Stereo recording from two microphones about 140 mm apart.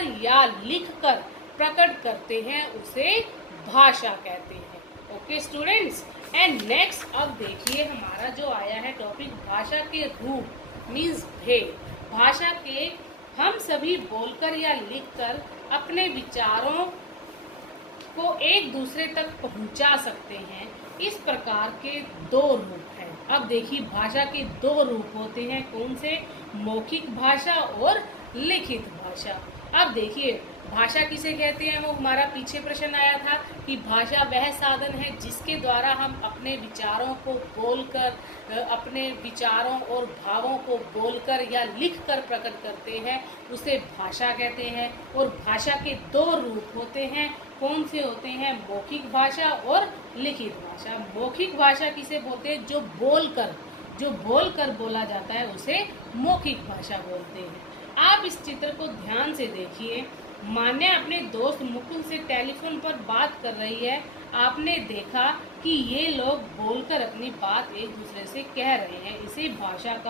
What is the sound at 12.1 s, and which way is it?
A woman's voice, 70° left (ahead or behind).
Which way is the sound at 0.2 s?
55° left (ahead or behind).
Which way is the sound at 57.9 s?
60° left (ahead or behind).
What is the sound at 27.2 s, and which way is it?
A woman's voice, 60° left (ahead or behind).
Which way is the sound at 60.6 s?
60° left (ahead or behind).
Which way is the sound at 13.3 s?
60° left (ahead or behind).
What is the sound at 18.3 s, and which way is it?
A woman's voice, 70° left (ahead or behind).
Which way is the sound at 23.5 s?
75° left (ahead or behind).